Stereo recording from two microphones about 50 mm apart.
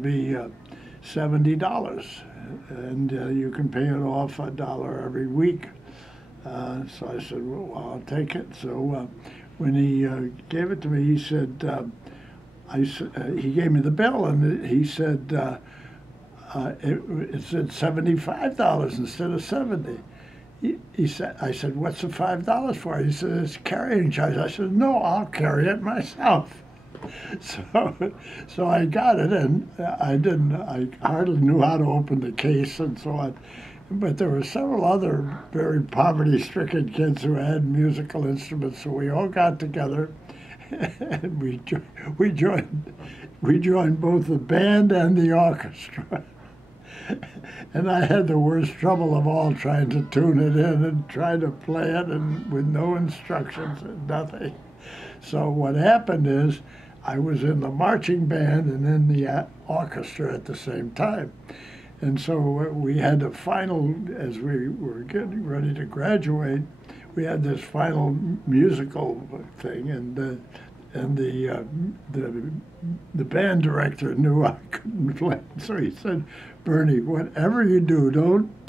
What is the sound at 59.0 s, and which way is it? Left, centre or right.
Speech, centre.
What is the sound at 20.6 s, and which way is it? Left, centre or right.
Speech, centre.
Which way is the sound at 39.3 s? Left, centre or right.
Centre.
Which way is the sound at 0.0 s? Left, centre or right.
Centre.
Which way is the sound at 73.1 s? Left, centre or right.
Centre.